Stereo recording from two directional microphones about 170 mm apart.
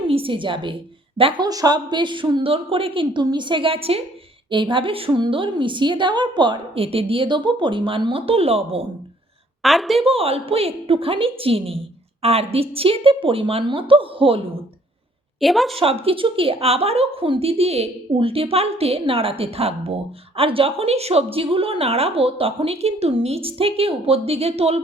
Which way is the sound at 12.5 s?
35° right (ahead or behind).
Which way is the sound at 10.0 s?
35° right (ahead or behind).